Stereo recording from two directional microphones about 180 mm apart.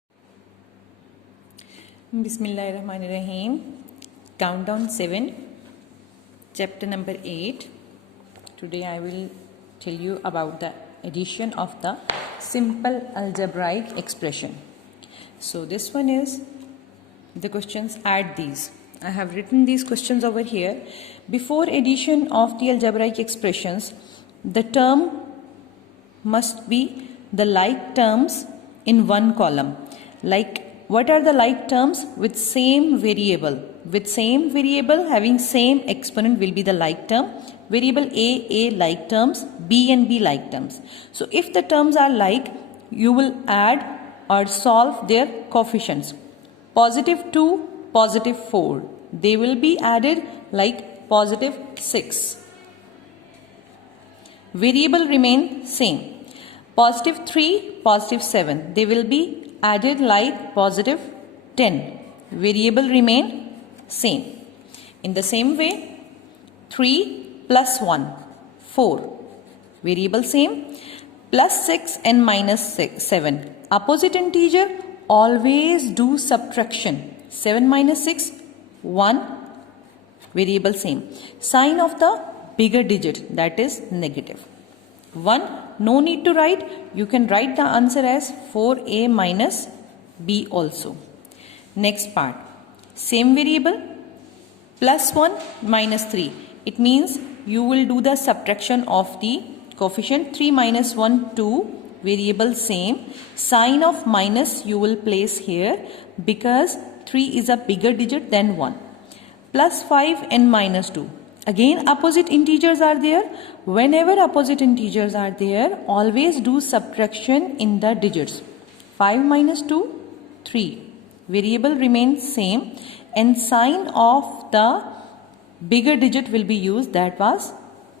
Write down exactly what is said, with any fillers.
बिस्मिल्लाहिर्रहमानिर्रहीम। Countdown seven, chapter number eight. Today I will tell you about the addition of the simple algebraic expression. So this one is the questions. Add these. I have written these questions over here. Before addition of the algebraic expressions, the term must be the like terms in one column. Like, what are the like terms? With same variable. With same variable having same exponent will be the like term. Variable A, A like terms, B and B like terms. So if the terms are like, you will add or solve their coefficients. Positive two, positive four. They will be added like positive six. Variable remain same. Positive three, positive seven. They will be added like positive ten. Variable remain same. In the same way, three plus one, four. Variable same. Plus six and minus six, seven. Opposite integer, always do subtraction. seven minus six, one. Variable same. Sign of the bigger digit, that is negative. one. No need to write. You can write the answer as four A minus B also. Next part. Same variable. Plus one minus three. It means you will do the subtraction of the coefficient. three minus one, two. Variable same. Sign of minus you will place here because three is a bigger digit than one. Plus five and minus two. Again opposite integers are there. Whenever opposite integers are there, always do subtraction in the digits. five minus two, three. Variable remains same and sign of the bigger digit will be used, that was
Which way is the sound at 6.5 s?
40° left (ahead or behind).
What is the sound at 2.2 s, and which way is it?
A woman's voice, 35° left (ahead or behind).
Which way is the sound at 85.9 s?
30° left (ahead or behind).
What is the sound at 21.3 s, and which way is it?
A woman's voice, 30° left (ahead or behind).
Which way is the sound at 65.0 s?
35° left (ahead or behind).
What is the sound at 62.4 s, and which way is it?
A woman's voice, 30° left (ahead or behind).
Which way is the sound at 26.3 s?
35° left (ahead or behind).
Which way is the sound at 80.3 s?
35° left (ahead or behind).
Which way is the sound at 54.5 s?
30° left (ahead or behind).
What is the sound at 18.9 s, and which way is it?
A woman's voice, 55° left (ahead or behind).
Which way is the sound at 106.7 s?
30° left (ahead or behind).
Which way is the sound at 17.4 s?
35° left (ahead or behind).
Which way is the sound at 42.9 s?
30° left (ahead or behind).